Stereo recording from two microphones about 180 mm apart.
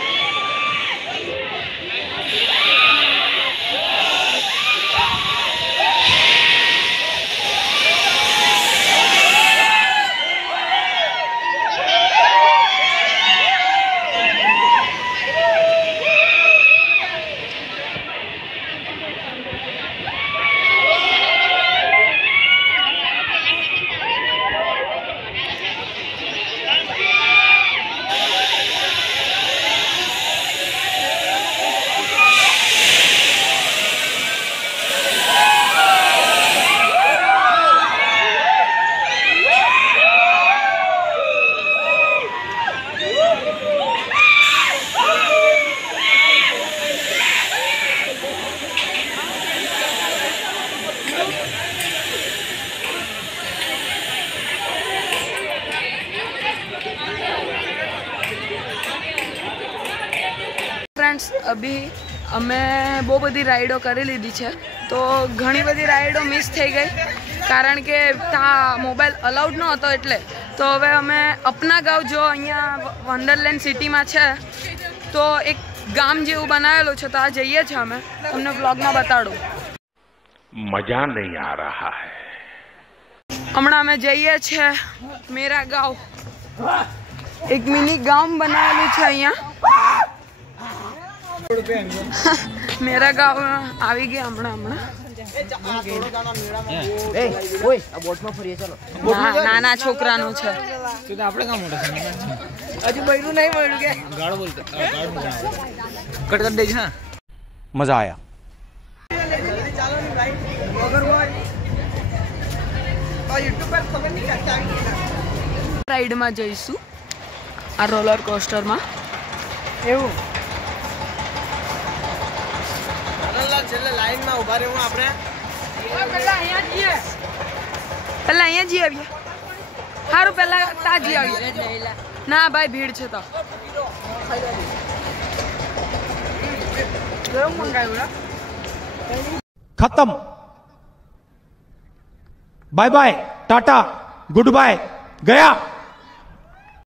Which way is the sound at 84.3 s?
5° right (ahead or behind).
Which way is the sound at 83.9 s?
20° right (ahead or behind).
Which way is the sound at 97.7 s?
10° left (ahead or behind).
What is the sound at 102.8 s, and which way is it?
Speech, 55° right (ahead or behind).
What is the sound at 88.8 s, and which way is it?
A woman's voice, 10° right (ahead or behind).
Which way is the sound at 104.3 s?
45° right (ahead or behind).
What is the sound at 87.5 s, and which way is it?
Speech, 20° right (ahead or behind).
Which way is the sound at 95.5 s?
35° left (ahead or behind).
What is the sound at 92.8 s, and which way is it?
A woman's voice, 15° right (ahead or behind).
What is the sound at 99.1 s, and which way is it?
A woman's voice, 5° right (ahead or behind).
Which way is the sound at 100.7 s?
45° right (ahead or behind).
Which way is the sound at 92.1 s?
20° right (ahead or behind).